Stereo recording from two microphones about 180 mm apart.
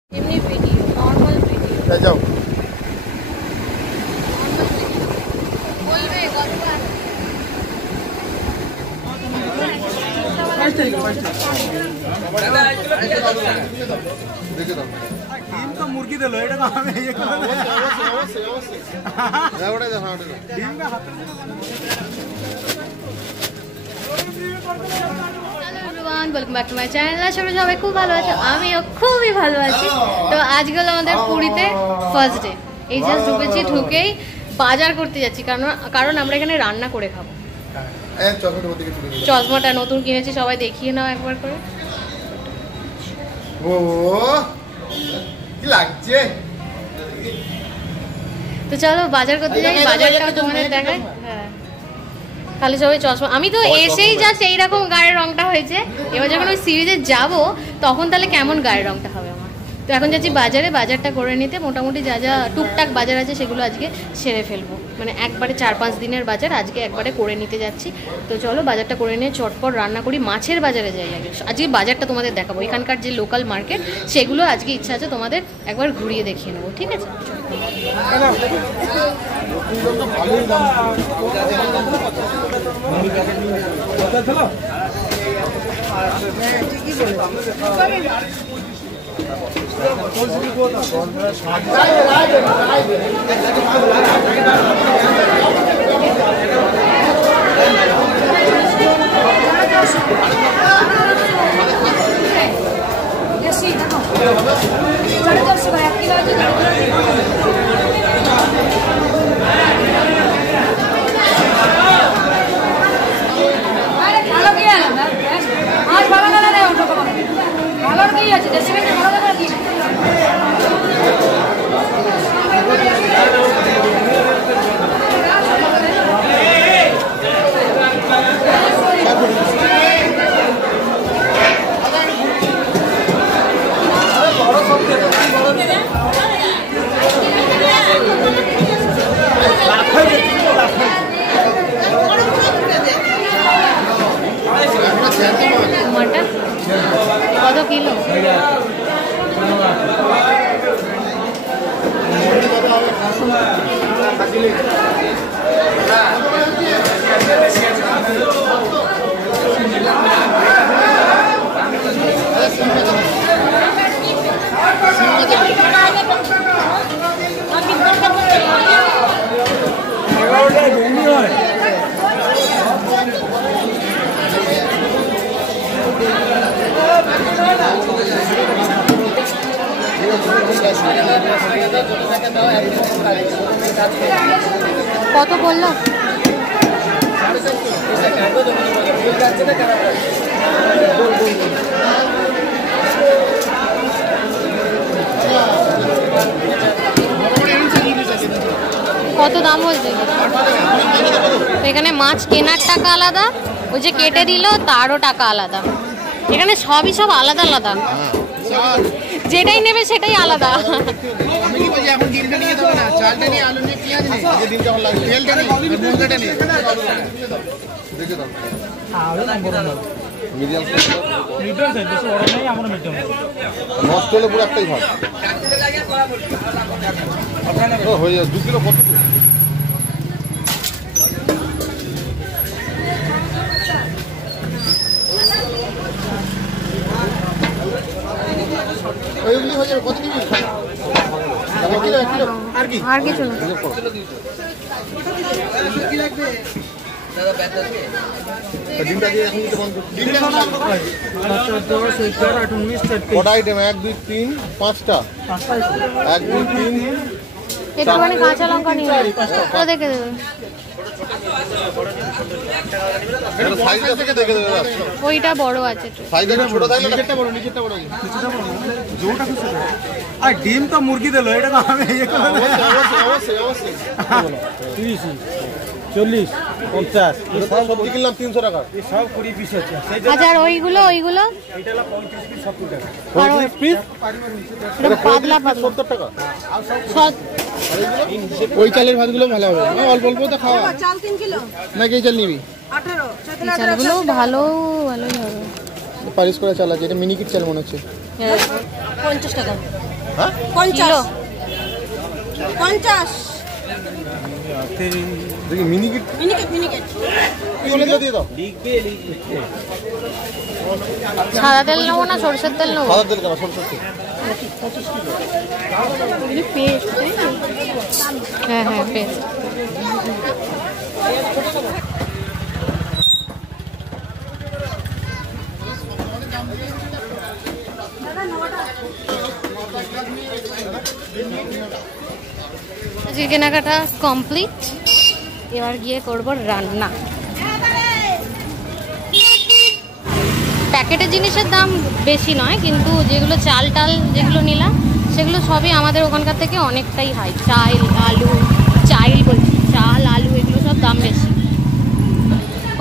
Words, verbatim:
एमनी video normal video ले जाओ बोलबे गलबा ডিম তো মুরগি দিল এটা তো আমি এই করে অবশ্যই অবশ্যই দাওড়া দাও হাড় ডিম না হাতে hello everyone welcome back to my channel আশা করি সবাই খুব ভালো আছো আমিও খুবই ভালো আছি তো আজকে হলো আমাদের পুরীতে ফার্স্ট ডে এই জাস্ট ঢুকেছি ঢুকেই বাজার করতে যাচ্ছি কারণ কারণ আমরা এখানে রান্না করে খাবো এই চশমাটা ওদিকে চলে গেল চশমাটা নতুন কিনেছি সবাই দেখিয়ে নাও একবার করে ও কি লাগছে তো চলো বাজার করতে যাই বাজারটাও তোমাদের দেখাই হ্যাঁ তাহলে সবাই চশমা আমি তো এসেই জাস্ট এইরকম গায়ের রংটা হয়েছে এবার যখন ওই সিরিজে যাব তখন তাহলে কেমন গায়ের রংটা হবে আমার তো এখন যাচ্ছি বাজারে বাজারটা করে নিতে মোটামুটি যা যা টুকটাক বাজার আছে সেগুলো আজকে সেরে ফেলবো মানে একবারে চার পাঁচ দিনের বাজার আজকে একবারে করে নিতে যাচ্ছি তো চলো বাজারটা করে নিয়ে চটপট রান্না করি মাছের বাজারে যাই আগে আজকে বাজারটা তোমাদের দেখাবো এখানকার যে লোকাল মার্কেট সেগুলো আজকে ইচ্ছা আছে তোমাদের একবার ঘুরিয়ে দেখিয়ে নেবো ঠিক আছে কত কিলো কত বললো? কত দাম বলছে? এখানে মাছ কেনার টাকা আলাদা, ওই যে কেটে দিল তারও টাকা আলাদা। এখানে সবই সব আলাদা আলাদা, যেটাই নেবে সেটাই আলাদা। দু কিলো কত? আর কিছু না। কটা আইটেম? এক দুই তিন পাঁচটা, এক দুই তিন। একটুখানি কাঁচা লঙ্কা নিয়ে দেখে দেবে, ওইটা বড় আছে। আর ডিম তো মুরগি দিল, এটা তো আমি চল্লিশ পঞ্চাশ সবজি কিনলাম তিনশো টাকা, সব কুড়ি পিস হচ্ছে। আচ্ছা ওইগুলো ওইগুলো পঁয়ত্রিশ পিস সত্তর টাকা, পঁয়ত্রিশ পিস পাতলা পাতলা সত্তর টাকা। ওই চালের ভাতগুলো ভালো হবে, অল্প অল্প তো খাওয়া। চাল তিন কিলো নাকি এই চাল নিবি? আঠারো চালগুলো ভালো ভালোই হবে। পারিশ করে চাল আছে, এটা মিনিকিট চাল মনে হচ্ছে। পঞ্চাশ টাকা। হ্যাঁ পঞ্চাশ পঞ্চাশ দেখি মিনিকিট মিনিকিট মিনিকিট বলে দিয়ে দাও। লিখবে লিখবে। সাদা তেল নেবো না সরষের তেল নেবো? সাদা তেল কেন? সরষের তেল। হ্যাঁ হ্যাঁ পেস্ট। কেনাকাটা কমপ্লিট, এবার গিয়ে করবো রান্না। প্যাকেটের জিনিসের দাম বেশি নয়, কিন্তু যেগুলো চাল টাল যেগুলো নিলাম সেগুলো সবই আমাদের ওখানকার থেকে অনেকটাই হাই। চাল আলু চাল বলছি চাল আলু এগুলো সব দাম বেশি।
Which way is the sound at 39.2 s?
Centre (ahead or behind).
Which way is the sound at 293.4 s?
Centre (ahead or behind).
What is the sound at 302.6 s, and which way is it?
Speech, 5° right (ahead or behind).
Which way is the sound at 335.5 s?
10° left (ahead or behind).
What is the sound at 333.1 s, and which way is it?
Speech, centre (ahead or behind).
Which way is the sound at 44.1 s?
20° left (ahead or behind).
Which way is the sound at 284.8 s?
40° right (ahead or behind).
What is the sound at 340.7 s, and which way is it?
Speech, centre (ahead or behind).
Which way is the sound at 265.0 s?
5° left (ahead or behind).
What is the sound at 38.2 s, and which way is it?
Speech, 20° left (ahead or behind).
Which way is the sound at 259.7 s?
5° left (ahead or behind).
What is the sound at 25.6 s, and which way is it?
A woman's voice, 5° left (ahead or behind).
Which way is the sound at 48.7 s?
Centre (ahead or behind).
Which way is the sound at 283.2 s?
45° right (ahead or behind).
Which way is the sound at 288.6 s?
35° right (ahead or behind).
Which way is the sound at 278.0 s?
35° left (ahead or behind).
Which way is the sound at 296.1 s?
25° right (ahead or behind).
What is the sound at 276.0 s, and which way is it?
Speech, 30° right (ahead or behind).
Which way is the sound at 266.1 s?
55° left (ahead or behind).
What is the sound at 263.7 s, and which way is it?
A man's voice, 45° left (ahead or behind).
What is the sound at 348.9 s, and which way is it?
Vehicle, centre (ahead or behind).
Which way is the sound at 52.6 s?
Centre (ahead or behind).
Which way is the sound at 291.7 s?
35° right (ahead or behind).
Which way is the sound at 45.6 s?
10° left (ahead or behind).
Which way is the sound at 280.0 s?
45° right (ahead or behind).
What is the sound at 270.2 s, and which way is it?
Speech, 15° right (ahead or behind).